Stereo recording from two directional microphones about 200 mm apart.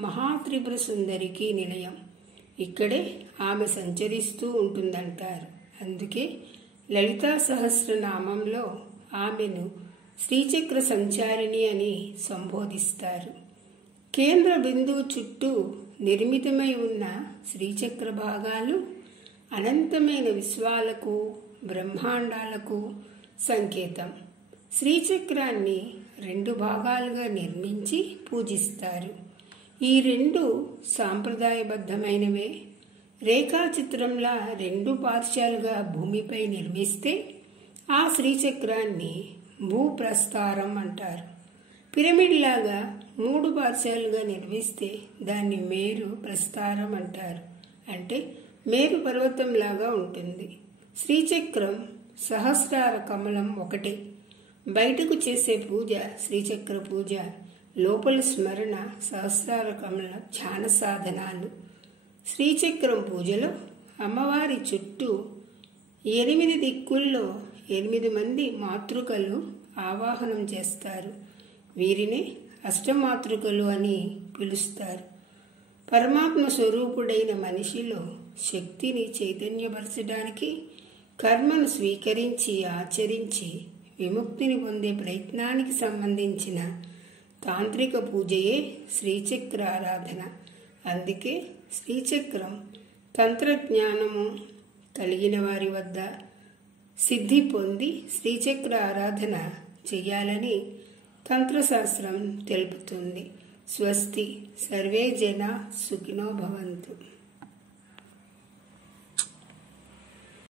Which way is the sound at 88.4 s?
35° right (ahead or behind).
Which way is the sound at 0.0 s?
30° right (ahead or behind).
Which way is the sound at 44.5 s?
35° right (ahead or behind).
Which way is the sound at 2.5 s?
30° right (ahead or behind).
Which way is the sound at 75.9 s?
35° right (ahead or behind).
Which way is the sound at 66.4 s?
35° right (ahead or behind).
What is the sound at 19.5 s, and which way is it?
A woman's voice, 30° right (ahead or behind).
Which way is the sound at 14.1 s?
30° right (ahead or behind).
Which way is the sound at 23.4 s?
30° right (ahead or behind).